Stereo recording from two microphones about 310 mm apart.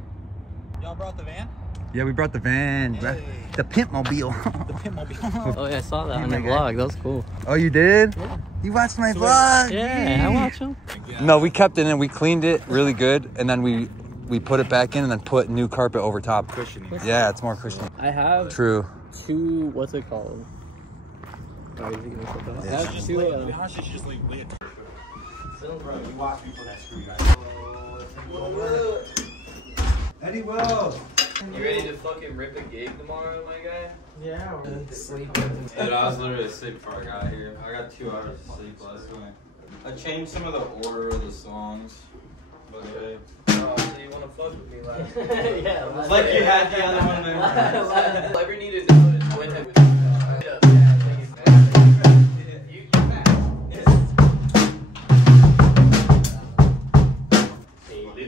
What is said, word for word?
Y'all brought the van? Yeah, we brought the van. Hey. The Pimpmobile. The Pimpmobile. Oh, yeah, I saw that on your vlog. That was cool. Oh, you did? Yeah. You watched my so vlog? Yeah, I watch them. No, we kept it in. We cleaned it really good, and then we we put it back in and then put new carpet over top. Cushioning. Yeah, it's more cushioning. I have True. two, what's it called? Oh, is it gonna put that? I have two, uh, to be honest, you should just leave it. Bro, you watch me for that screw, guys. Oh, Eddie Will. You ready to fucking rip a gig tomorrow, my guy? Yeah, we're gonna sleep. Dude, I was literally asleep before I got here. I got two hours of sleep last night. I changed some of the order of the songs. But hey. Oh, so you wanna fuck with me last night? Yeah, last like you had the other one there. All I ever needed to do is win it with you.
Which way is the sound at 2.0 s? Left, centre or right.
Centre.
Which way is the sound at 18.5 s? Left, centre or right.
Centre.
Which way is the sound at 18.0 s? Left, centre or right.
Right.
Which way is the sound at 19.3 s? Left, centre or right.
Centre.